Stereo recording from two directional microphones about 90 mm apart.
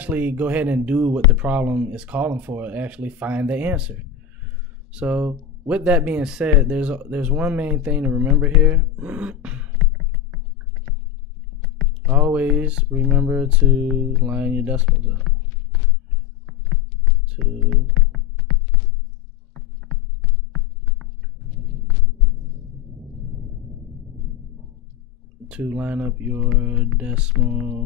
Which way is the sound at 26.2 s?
30° right (ahead or behind).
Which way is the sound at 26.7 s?
15° right (ahead or behind).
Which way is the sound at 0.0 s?
20° right (ahead or behind).